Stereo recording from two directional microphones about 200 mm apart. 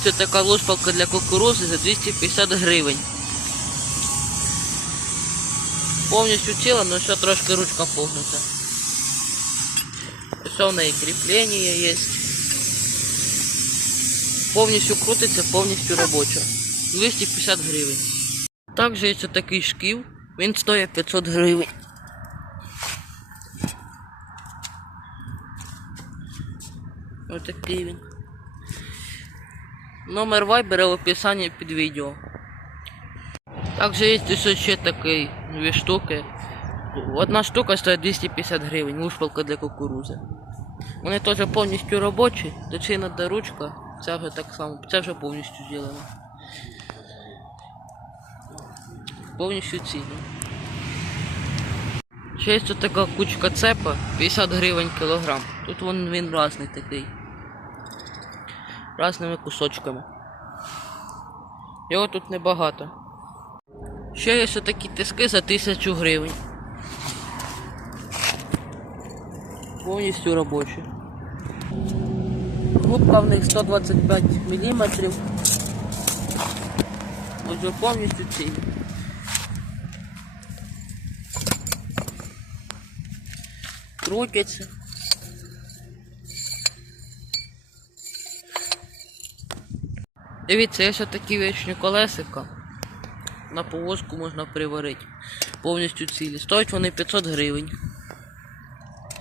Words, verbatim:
Ось така лушпалка для кукурузи за двісті п'ятдесят гривень. Повністю ціла, але ще трошки ручка погнута. Ось у неї кріплення є. Повністю крутиться, повністю робоча. двісті п'ятдесят гривень. Також є такий шків, він стоїть п'ятсот гривень. Ось такий він. Номер вайбера в описанні під відео. Також є ще такий, дві штуки. Одна штука стоїть двісті п'ятдесят гривень, лушпалка для кукурузи. Вони теж повністю робочі, дочинена ручка, це вже так само, це вже повністю зроблено. Повністю цілі. Ще є така кучка цепа, п'ятдесят гривень кілограм. Тут він, він різний такий. Разними кусочками. Його тут небагато. Ще є такі тиски за тисячу гривень. Повністю робочі. Губка в них сто двадцять п'ять міліметрів. Отже, повністю цілі. Крутяться. Дивіться, є ще такі вічні колесика. На повозку можна приварити. Повністю цілі. Стоять вони п'ятсот гривень.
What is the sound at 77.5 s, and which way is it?
Speech, 10° left (ahead or behind).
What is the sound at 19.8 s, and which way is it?
Speech, 5° left (ahead or behind).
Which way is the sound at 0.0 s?
Centre (ahead or behind).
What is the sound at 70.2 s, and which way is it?
Speech, 20° right (ahead or behind).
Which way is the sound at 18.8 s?
5° left (ahead or behind).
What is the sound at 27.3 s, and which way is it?
Speech, 5° left (ahead or behind).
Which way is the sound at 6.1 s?
Centre (ahead or behind).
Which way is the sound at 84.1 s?
15° left (ahead or behind).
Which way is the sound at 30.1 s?
5° left (ahead or behind).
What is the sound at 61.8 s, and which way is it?
Speech, 5° left (ahead or behind).